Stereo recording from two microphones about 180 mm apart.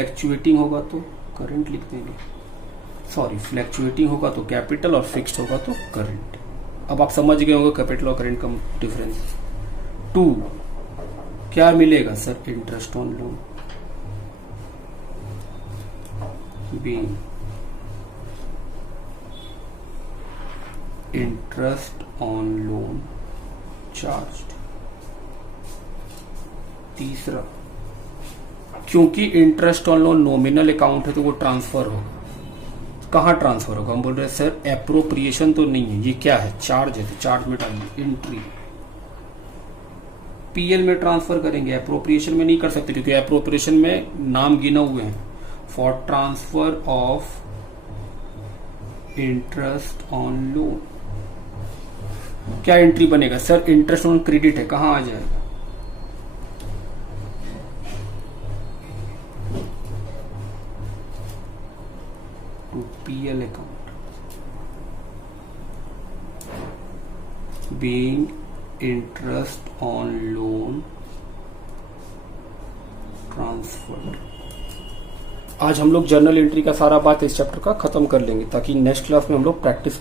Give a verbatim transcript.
Fluctuating होगा तो current लिख देंगे, सॉरी फ्लैक्चुएटिंग होगा तो कैपिटल और फिक्स्ड होगा तो करंट। अब आप समझ गए होंगे कैपिटल और करंट का डिफरेंस। टू, क्या मिलेगा sir? Interest on loan. B, interest on loan charged. तीसरा, क्योंकि interest on loan nominal account है तो वो ट्रांसफर होगा। कहाँ ट्रांसफर होगा? हम बोल रहे हैं सर एप्रोप्रिएशन तो नहीं है, ये क्या है? चार्ज है, तो चार्ज में डालिए एंट्री। पीएल में ट्रांसफर करेंगे, एप्रोप्रिएशन में नहीं कर सकते क्योंकि एप्रोप्रिएशन में नाम गिना हुए हैं। For transfer of interest on loan क्या एंट्री बनेगा? सर इंटरेस्ट ऑन क्रेडिट है, कहां आ जाएगा? To PL account being interest on loan transferred. आज हम लोग जर्नल एंट्री का सारा बात इस चैप्टर का खत्म कर लेंगे ताकि नेक्स्ट क्लास में हम लोग प्रैक्टिस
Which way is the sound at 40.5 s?
60° right (ahead or behind).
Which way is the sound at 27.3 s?
60° right (ahead or behind).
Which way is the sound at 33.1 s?
60° right (ahead or behind).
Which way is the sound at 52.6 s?
60° right (ahead or behind).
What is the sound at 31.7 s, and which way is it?
Speech, 75° right (ahead or behind).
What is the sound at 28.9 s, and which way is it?
Speech, 65° right (ahead or behind).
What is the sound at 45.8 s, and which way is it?
Speech, 65° right (ahead or behind).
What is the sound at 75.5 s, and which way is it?
A man's voice, 40° right (ahead or behind).